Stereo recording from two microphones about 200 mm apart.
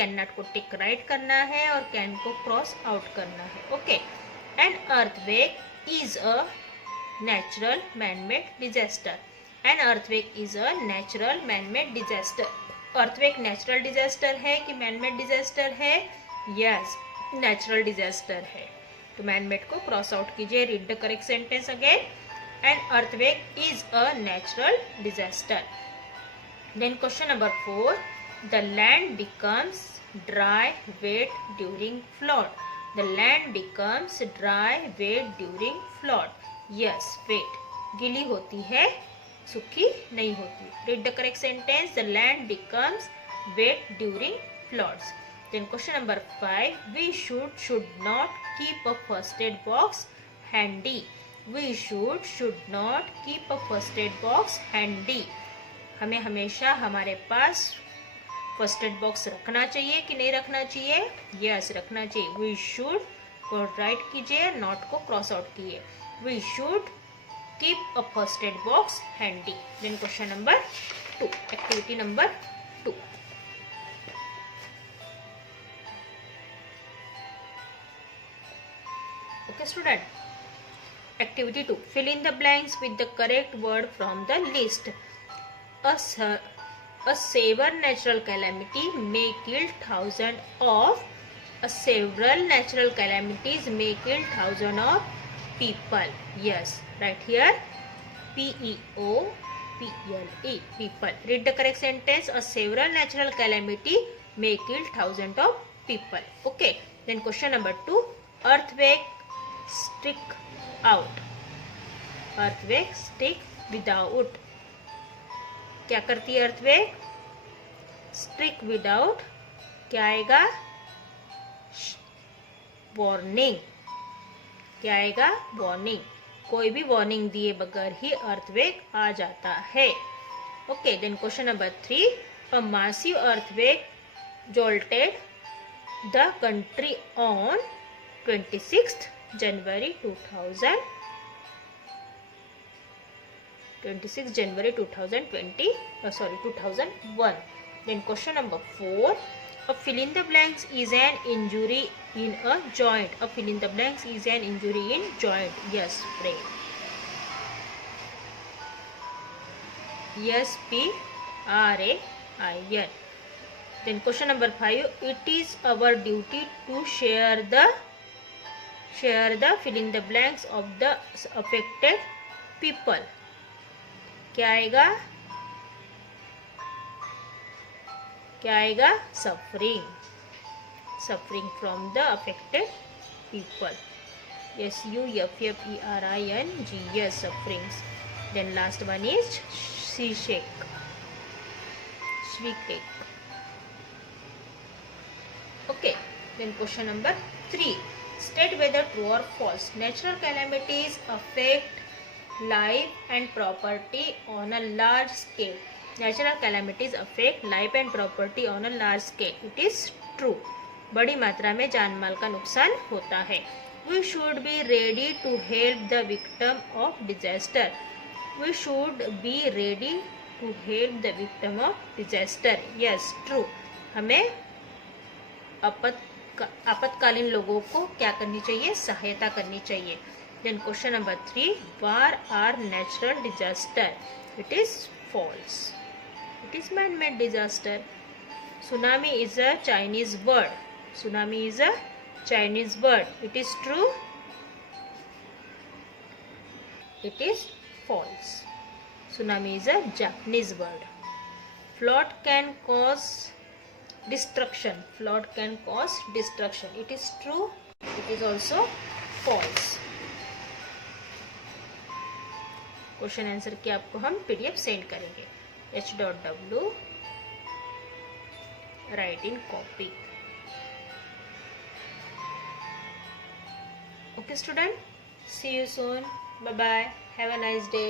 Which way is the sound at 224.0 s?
50° left (ahead or behind).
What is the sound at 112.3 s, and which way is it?
A woman's voice, 50° left (ahead or behind).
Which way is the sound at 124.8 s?
50° left (ahead or behind).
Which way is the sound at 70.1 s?
50° left (ahead or behind).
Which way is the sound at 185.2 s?
50° left (ahead or behind).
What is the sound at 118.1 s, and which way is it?
A woman's voice, 50° left (ahead or behind).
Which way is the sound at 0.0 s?
55° left (ahead or behind).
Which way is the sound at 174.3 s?
50° left (ahead or behind).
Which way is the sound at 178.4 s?
50° left (ahead or behind).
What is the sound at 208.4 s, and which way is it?
A woman's voice, 55° left (ahead or behind).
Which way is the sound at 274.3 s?
55° left (ahead or behind).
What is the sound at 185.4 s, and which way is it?
A woman's voice, 50° left (ahead or behind).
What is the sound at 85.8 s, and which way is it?
A woman's voice, 50° left (ahead or behind).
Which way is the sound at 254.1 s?
50° left (ahead or behind).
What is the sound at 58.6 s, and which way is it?
Speech, 55° left (ahead or behind).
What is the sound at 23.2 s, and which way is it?
A woman's voice, 50° left (ahead or behind).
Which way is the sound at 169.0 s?
50° left (ahead or behind).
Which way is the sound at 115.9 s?
50° left (ahead or behind).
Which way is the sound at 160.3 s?
50° left (ahead or behind).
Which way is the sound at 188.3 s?
50° left (ahead or behind).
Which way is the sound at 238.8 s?
50° left (ahead or behind).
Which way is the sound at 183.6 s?
50° left (ahead or behind).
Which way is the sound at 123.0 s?
50° left (ahead or behind).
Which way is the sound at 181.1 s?
50° left (ahead or behind).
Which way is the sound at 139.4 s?
50° left (ahead or behind).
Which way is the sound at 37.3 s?
55° left (ahead or behind).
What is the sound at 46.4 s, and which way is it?
Speech, 55° left (ahead or behind).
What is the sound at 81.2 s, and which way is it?
A woman's voice, 50° left (ahead or behind).